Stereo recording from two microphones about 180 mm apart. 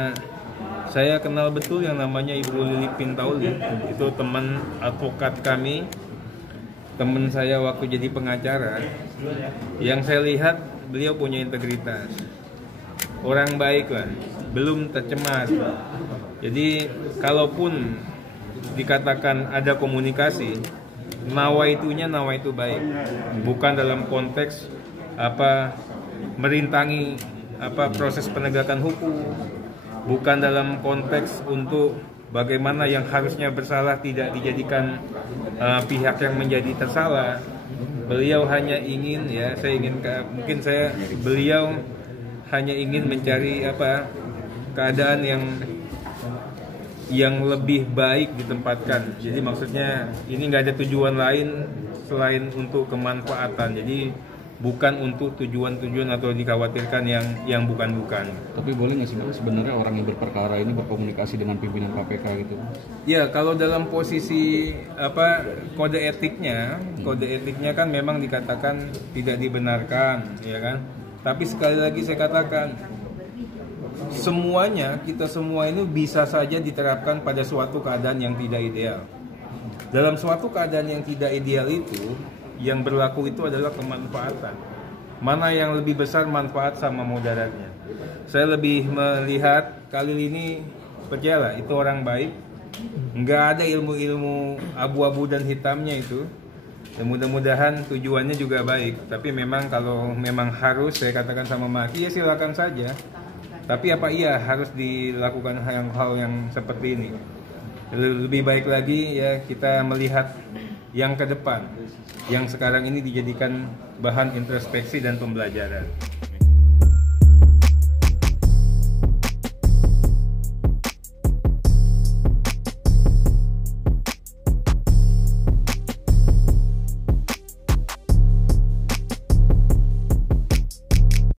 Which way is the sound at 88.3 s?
10° right (ahead or behind).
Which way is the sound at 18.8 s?
10° right (ahead or behind).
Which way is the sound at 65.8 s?
10° right (ahead or behind).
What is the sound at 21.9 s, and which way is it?
A man's voice, 10° right (ahead or behind).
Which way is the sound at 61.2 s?
50° right (ahead or behind).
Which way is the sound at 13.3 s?
5° right (ahead or behind).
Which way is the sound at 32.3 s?
10° right (ahead or behind).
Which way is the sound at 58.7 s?
60° right (ahead or behind).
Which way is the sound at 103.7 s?
20° right (ahead or behind).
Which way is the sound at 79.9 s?
15° right (ahead or behind).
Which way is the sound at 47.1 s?
10° right (ahead or behind).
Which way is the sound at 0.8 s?
5° right (ahead or behind).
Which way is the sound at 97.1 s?
20° right (ahead or behind).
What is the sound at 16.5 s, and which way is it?
Speech, 5° right (ahead or behind).